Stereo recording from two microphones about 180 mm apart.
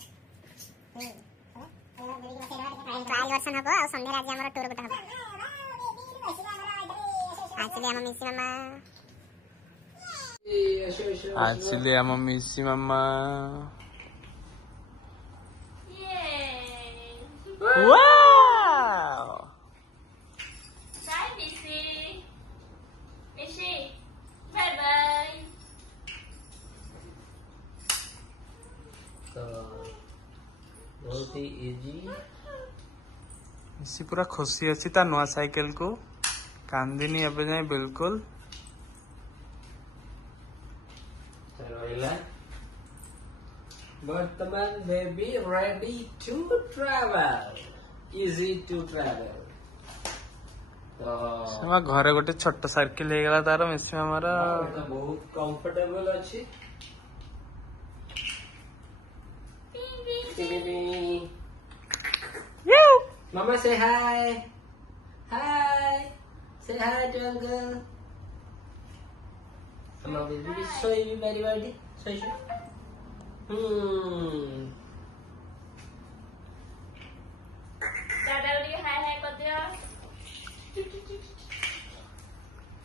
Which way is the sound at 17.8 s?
30° left (ahead or behind).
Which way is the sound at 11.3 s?
30° left (ahead or behind).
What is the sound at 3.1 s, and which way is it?
A woman's voice, 10° left (ahead or behind).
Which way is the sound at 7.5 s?
10° left (ahead or behind).